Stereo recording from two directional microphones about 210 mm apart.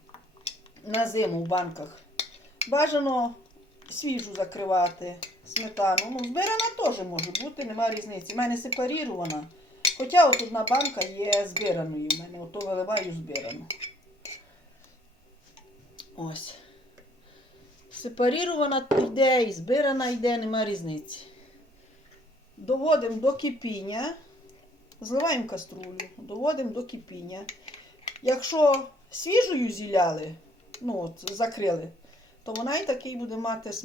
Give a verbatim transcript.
на зиму в банках. Бажано свіжу закривати сметану. Ну, збирана теж може бути, немає різниці. У мене сепарірована. Хоча от одна банка є збираною в мене. Ото виливаю збирану. Ось. Сепарірована йде і збирана йде, немає різниці. Доводимо до кипіння. Зливаємо каструлю. Доводимо до кипіння. Якщо свіжою зіляли, ну от, закрили, то вона і такий буде мати смак.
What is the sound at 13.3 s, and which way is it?
Cutlery, 25° left (ahead or behind).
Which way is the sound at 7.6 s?
25° left (ahead or behind).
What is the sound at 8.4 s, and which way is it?
Speech, 10° left (ahead or behind).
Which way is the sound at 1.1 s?
15° left (ahead or behind).